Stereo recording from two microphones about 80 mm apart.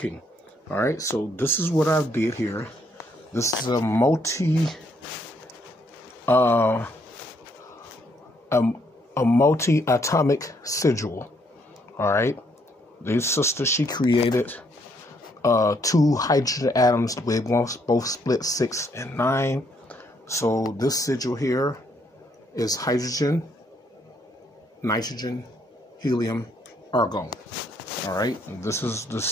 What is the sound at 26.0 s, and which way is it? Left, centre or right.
A man's voice, left.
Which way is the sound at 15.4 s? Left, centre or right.
Left.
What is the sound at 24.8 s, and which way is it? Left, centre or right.
A man's voice, left.